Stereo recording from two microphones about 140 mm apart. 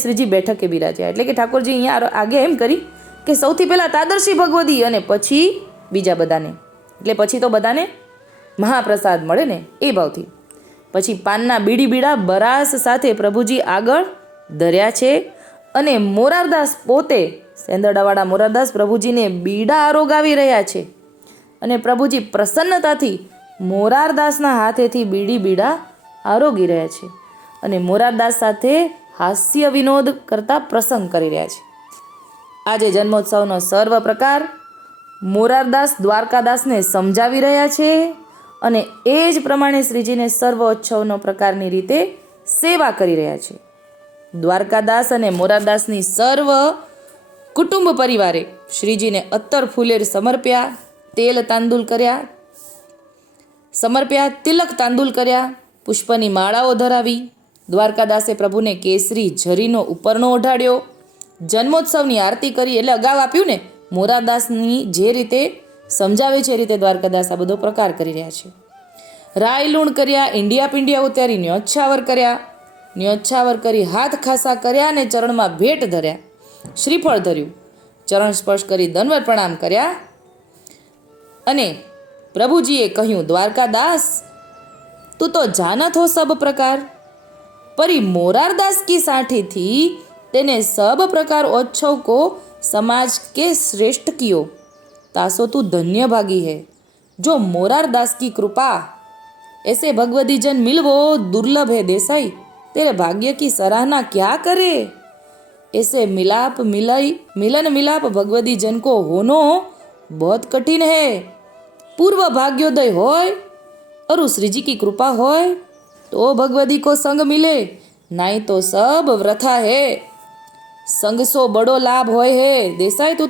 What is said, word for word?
શ્રીજી બેઠકે બિરાજ્યા. એટલે કે ઠાકોરજી અહીંયા આગે એમ કરી કે સૌથી પહેલાં તાદર્શી ભગવદી અને પછી બીજા બધાને, એટલે પછી તો બધાને મહાપ્રસાદ મળે ને એ ભાવથી. પછી પાનના બીડી બીડા બરાસ સાથે પ્રભુજી આગળ ધર્યા છે અને મોરારદાસ પોતે સેંદરડાવાળા મોરારદાસ પ્રભુજીને બીડા આરોગાવી રહ્યા છે અને પ્રભુજી પ્રસન્નતાથી મોરારદાસના હાથેથી બીડી બીડા આરોગી રહ્યા છે અને મોરારદાસ સાથે હાસ્ય વિનોદ કરતા પ્રસંગ કરી રહ્યા છે. આજે જન્મોત્સવનો સર્વ પ્રકાર મોરારદાસ દ્વારકાદાસને સમજાવી રહ્યા છે અને એ જ પ્રમાણે શ્રીજીને સર્વોત્સવનો પ્રકારની રીતે સેવા કરી રહ્યા છે. દ્વારકાદાસ અને મોરારદાસની સર્વ કુટુંબ પરિવારે શ્રીજીને અત્તર ફૂલેર સમર્પ્યા, તેલ તાંદુલ કર્યા સમર્પ્યા તિલક તાંદુલ કર્યા, પુષ્પની માળાઓ ધરાવી. દ્વારકાદાસે પ્રભુને કેસરી ઝરીનો ઉપરનો ઓઢાડ્યો, જન્મોત્સવની આરતી કરી. એટલે અગાઉ આપ્યું ને મોરારદાસની જે રીતે સમજાવે છે એ રીતે દ્વારકાદાસ આ બધો પ્રકાર કરી રહ્યા છે. રાય લૂણ કર્યા, ઈંડિયા પિંડિયા ઉતારી ન્યોચ્છાવર કર્યા, ન્યોચ્છાવર કરી હાથ ખાસા કર્યા અને ચરણમાં ભેટ ધર્યા, શ્રીફળ ધર્યું, ચરણ સ્પર્શ કરી દંડવત પ્રણામ કર્યા અને પ્રભુજીએ કહ્યું, દ્વારકાદાસ તું તો જાનત હો સબ પ્રકાર, પરી મોરારદાસ કી સાઠી थी તેને સબ પ્રકાર ઓચ્છવ કો સમાજ કે શ્રેષ્ઠ કિયો, तासो तू धन्य भागी है. जो मोरारदास की कृपा ऐसे भगवती जन मिलवो दुर्लभ है देसाई, तेरे भाग्य की सराहना क्या करे. ऐसे मिलाप मिलाई मिलन मिलाप भगवती जन को होनो बहुत कठिन है. पूर्व भाग्योदय होय और श्रीजी की कृपा होय तो भगवती को संग मिले, नहीं तो सब वृथा है. संग सो बड़ो लाभ होय है देसाई. तू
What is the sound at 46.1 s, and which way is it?
A woman's voice, 35° right (ahead or behind).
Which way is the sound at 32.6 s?
20° right (ahead or behind).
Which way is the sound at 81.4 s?
35° right (ahead or behind).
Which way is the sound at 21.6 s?
15° right (ahead or behind).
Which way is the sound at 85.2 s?
25° right (ahead or behind).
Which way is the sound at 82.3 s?
35° right (ahead or behind).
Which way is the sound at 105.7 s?
30° right (ahead or behind).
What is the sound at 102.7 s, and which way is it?
A woman's voice, 25° right (ahead or behind).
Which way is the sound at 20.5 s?
5° right (ahead or behind).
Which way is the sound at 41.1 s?
15° right (ahead or behind).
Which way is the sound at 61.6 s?
30° right (ahead or behind).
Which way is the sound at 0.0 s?
15° right (ahead or behind).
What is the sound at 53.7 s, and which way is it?
A woman's voice, 35° right (ahead or behind).